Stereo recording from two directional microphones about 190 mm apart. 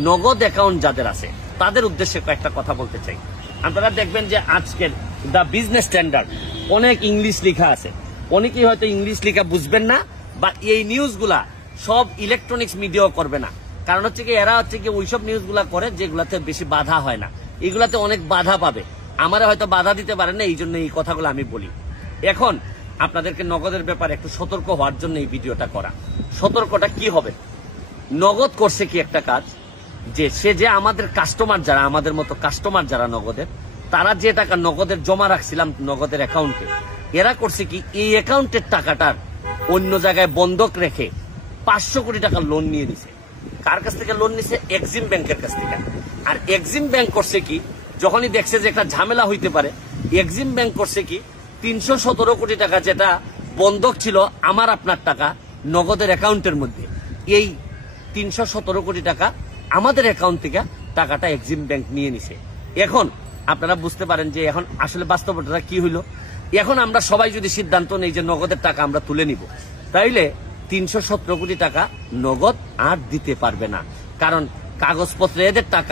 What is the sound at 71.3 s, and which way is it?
A man's voice, 30° left (ahead or behind).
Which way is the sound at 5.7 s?
50° left (ahead or behind).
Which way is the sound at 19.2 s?
25° left (ahead or behind).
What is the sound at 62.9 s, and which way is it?
Speech, 25° left (ahead or behind).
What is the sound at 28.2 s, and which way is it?
A man's voice, 25° left (ahead or behind).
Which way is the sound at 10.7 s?
Centre (ahead or behind).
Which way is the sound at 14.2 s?
15° left (ahead or behind).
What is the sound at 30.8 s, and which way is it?
A man's voice, 15° left (ahead or behind).